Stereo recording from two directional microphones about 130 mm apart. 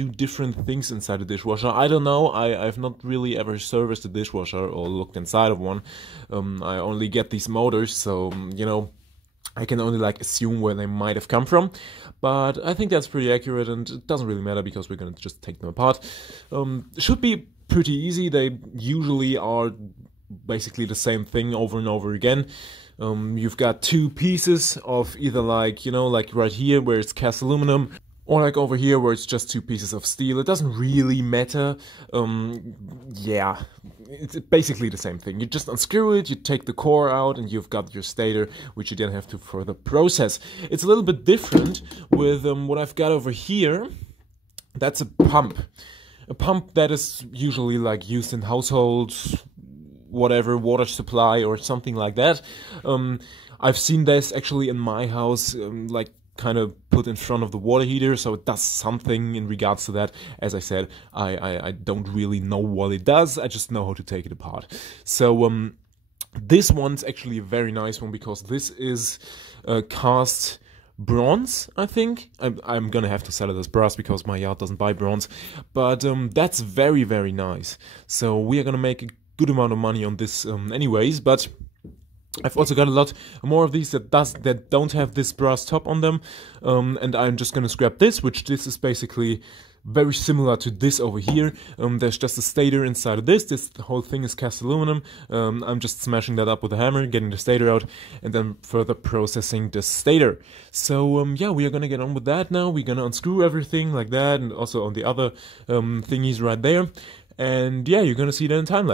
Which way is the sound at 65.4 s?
75° right (ahead or behind).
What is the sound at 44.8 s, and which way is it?
Speech, 40° right (ahead or behind).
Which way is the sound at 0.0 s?
50° right (ahead or behind).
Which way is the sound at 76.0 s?
70° right (ahead or behind).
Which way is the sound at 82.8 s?
50° right (ahead or behind).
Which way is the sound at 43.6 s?
50° right (ahead or behind).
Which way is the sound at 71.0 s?
65° right (ahead or behind).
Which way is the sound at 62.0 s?
55° right (ahead or behind).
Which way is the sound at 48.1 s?
45° right (ahead or behind).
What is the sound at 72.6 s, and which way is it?
Speech, 45° right (ahead or behind).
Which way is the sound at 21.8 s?
45° right (ahead or behind).